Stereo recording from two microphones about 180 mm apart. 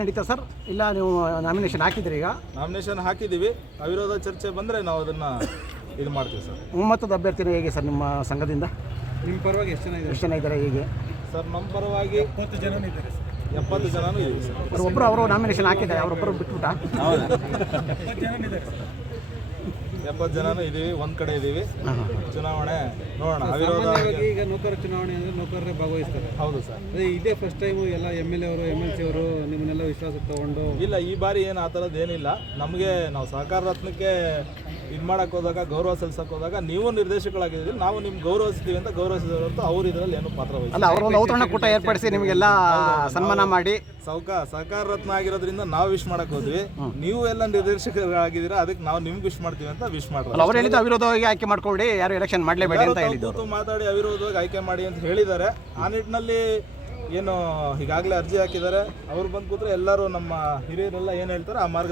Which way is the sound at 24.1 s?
70° right (ahead or behind).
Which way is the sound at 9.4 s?
75° right (ahead or behind).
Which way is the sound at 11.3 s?
35° right (ahead or behind).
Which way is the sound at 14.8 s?
10° left (ahead or behind).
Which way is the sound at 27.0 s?
70° right (ahead or behind).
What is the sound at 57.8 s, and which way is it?
Speech, 15° right (ahead or behind).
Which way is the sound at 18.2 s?
60° right (ahead or behind).